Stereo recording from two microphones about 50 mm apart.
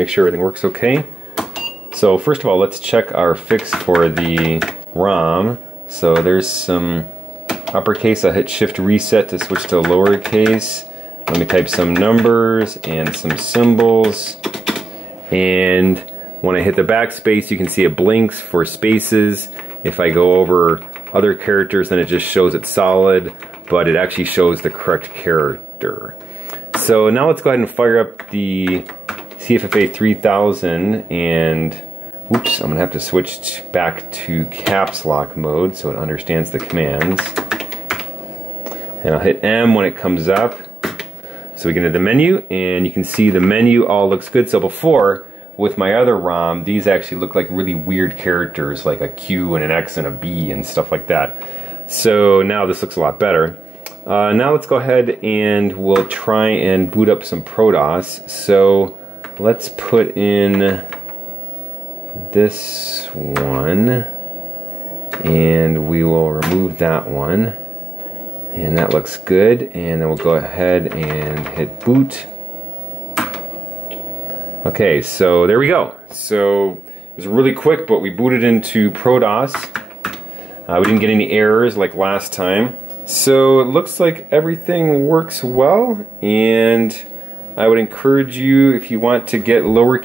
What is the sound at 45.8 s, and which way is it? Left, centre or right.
Speech, centre.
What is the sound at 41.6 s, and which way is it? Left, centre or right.
Speech, right.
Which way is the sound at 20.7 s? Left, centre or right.
Right.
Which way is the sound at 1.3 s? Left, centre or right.
Centre.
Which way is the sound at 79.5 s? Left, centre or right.
Centre.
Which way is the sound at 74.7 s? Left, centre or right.
Right.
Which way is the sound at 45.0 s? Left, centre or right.
Centre.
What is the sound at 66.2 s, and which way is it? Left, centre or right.
Speech, centre.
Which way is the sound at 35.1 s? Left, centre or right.
Right.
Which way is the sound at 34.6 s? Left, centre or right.
Centre.